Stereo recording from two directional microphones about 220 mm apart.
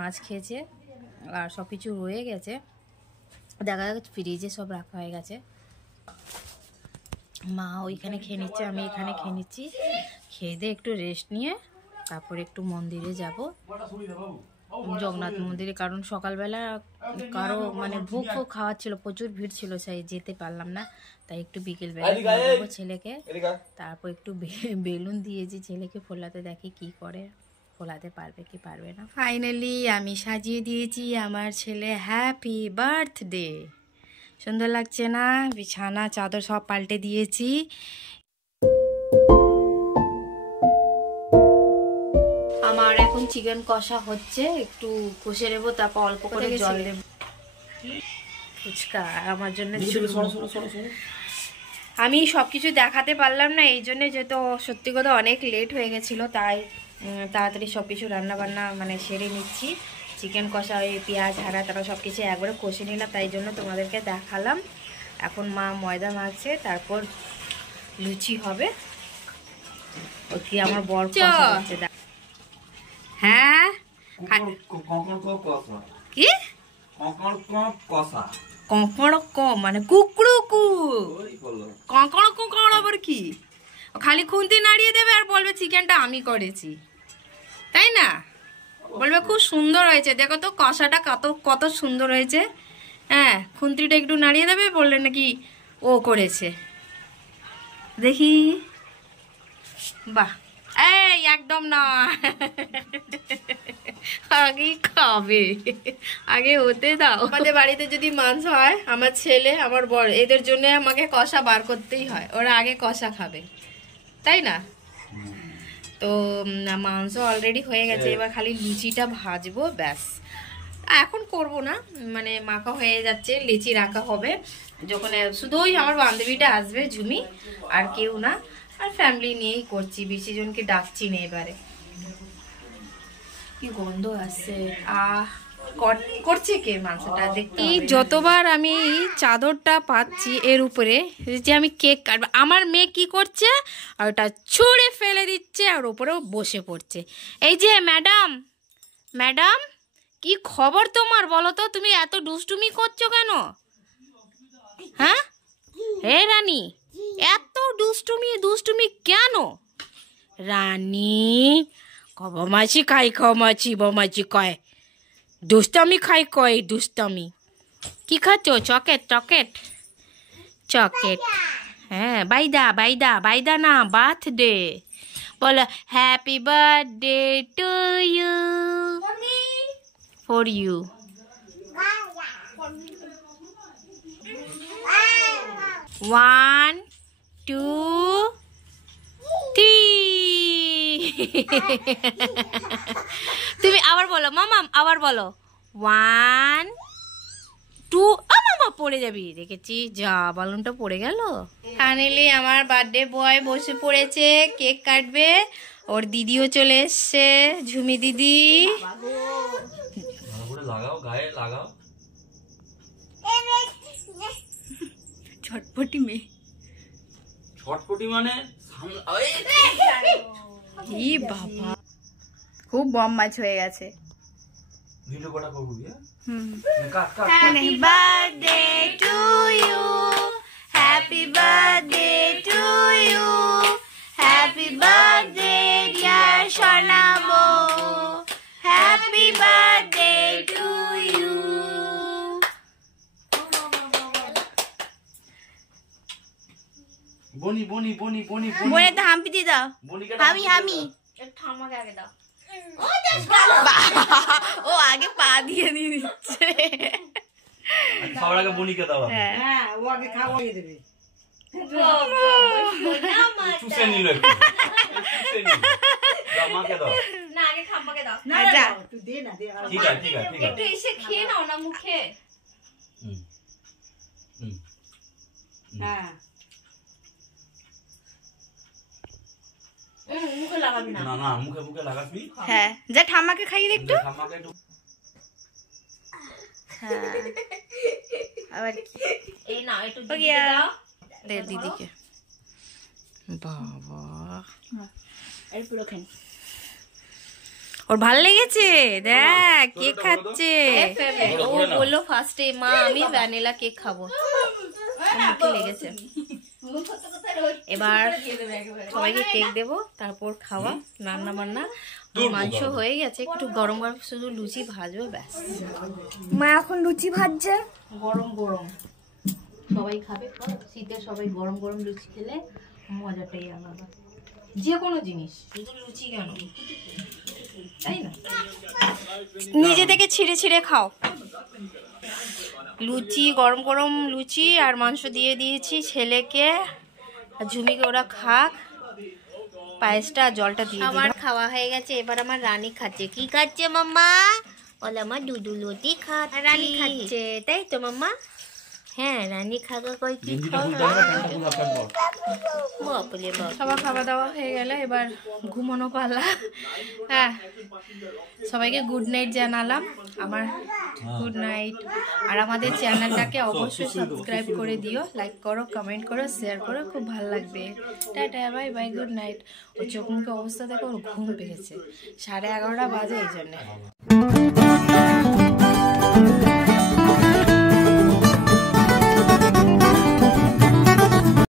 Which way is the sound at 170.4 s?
5° left (ahead or behind).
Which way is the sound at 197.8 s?
5° left (ahead or behind).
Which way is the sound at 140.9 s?
Centre (ahead or behind).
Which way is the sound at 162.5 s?
5° left (ahead or behind).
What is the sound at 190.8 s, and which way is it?
Baby laughter, centre (ahead or behind).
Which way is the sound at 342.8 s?
5° left (ahead or behind).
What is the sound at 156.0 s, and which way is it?
A woman's voice, centre (ahead or behind).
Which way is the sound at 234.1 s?
5° left (ahead or behind).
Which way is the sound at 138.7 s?
25° right (ahead or behind).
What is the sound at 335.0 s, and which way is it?
A woman's voice, 20° right (ahead or behind).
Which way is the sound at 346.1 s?
5° left (ahead or behind).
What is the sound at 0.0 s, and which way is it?
Speech, 5° right (ahead or behind).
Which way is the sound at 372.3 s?
5° left (ahead or behind).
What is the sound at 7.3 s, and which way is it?
Speech, centre (ahead or behind).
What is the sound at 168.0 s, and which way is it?
Female singing, 5° left (ahead or behind).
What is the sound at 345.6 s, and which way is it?
Speech, 20° right (ahead or behind).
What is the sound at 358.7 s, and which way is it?
A woman's voice, centre (ahead or behind).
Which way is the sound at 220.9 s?
10° left (ahead or behind).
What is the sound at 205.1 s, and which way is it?
A woman's voice, 5° left (ahead or behind).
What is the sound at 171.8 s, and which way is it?
Female singing, centre (ahead or behind).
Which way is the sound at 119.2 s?
Centre (ahead or behind).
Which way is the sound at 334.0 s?
5° left (ahead or behind).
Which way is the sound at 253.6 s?
15° left (ahead or behind).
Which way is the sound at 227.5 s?
15° left (ahead or behind).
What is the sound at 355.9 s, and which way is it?
A woman's voice, centre (ahead or behind).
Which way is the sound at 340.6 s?
5° left (ahead or behind).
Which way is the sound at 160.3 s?
5° left (ahead or behind).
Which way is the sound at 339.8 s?
20° right (ahead or behind).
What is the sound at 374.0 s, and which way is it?
Music, centre (ahead or behind).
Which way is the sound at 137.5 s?
5° left (ahead or behind).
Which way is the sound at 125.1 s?
5° left (ahead or behind).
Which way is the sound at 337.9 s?
20° right (ahead or behind).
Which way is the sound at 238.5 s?
5° left (ahead or behind).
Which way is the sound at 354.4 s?
45° right (ahead or behind).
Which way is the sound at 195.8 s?
5° left (ahead or behind).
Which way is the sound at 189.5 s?
Centre (ahead or behind).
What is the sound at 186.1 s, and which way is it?
Female singing, centre (ahead or behind).